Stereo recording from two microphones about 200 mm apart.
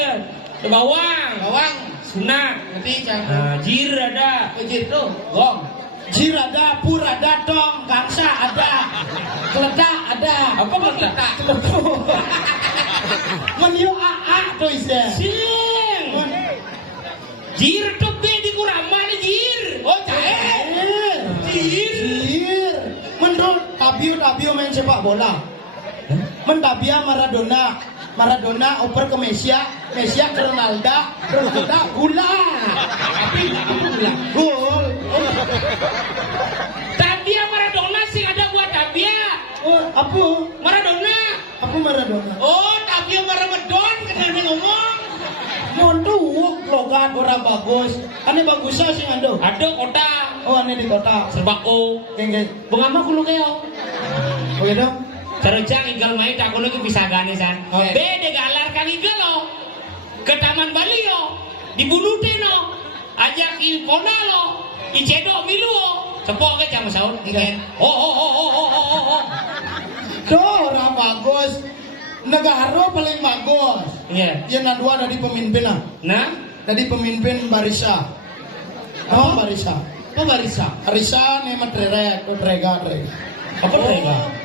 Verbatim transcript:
bawang, bawang, sunnah, nah, jir ada, jir tuh, gong, jir ada, pur ada, dong, gangsa ada, keledak ada, apa keledak? Keledak. Menyo aa tuh isya. Sing. Jir tuh be di kurama nih jir. Oh cair. Jir. Jir. Menurut Tabio Tabio main sepak bola. Mentabia Maradona. Maradona oper ke Messi, Messi ke Ronaldo, Ronaldo gula. Tapi gula. Gol. Tabia Maradona sih ada buat Tabia. Oh, apa? Maradona. Apa Maradona? Oh, Tabia Maradona kenapa ngomong? Montu logat orang bagus. Ane bagusnya sih ando. Ada kota. Oh, ane di kota. Serbako. Kengke. Bengama kulo keo. Oke dong. Cerejang igal main tak kulo ki bisa gane san. Oh, iya. Bede galar kang igal lo. Ke Taman Bali lo. Dibunuh teno. Ajak i pona lo. I cedok milu lo. Cepok ke jam saun igen. Oh oh oh oh oh oh oh. Tuh orang bagus. Negara paling bagus. Iya. Yeah. Yang dua dari pemimpin lah. Nah, dari pemimpin Barisa. Oh, Barisa. Oh, Barisa. Barisa nih matrega, trega, trega. Apa trega?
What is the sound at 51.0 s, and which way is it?
A man's voice, 45° right (ahead or behind).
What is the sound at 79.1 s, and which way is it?
A man's voice, 40° right (ahead or behind).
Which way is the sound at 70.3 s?
40° right (ahead or behind).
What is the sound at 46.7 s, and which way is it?
A man's voice, 45° right (ahead or behind).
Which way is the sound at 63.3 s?
40° right (ahead or behind).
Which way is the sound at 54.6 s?
50° right (ahead or behind).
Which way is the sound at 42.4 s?
40° right (ahead or behind).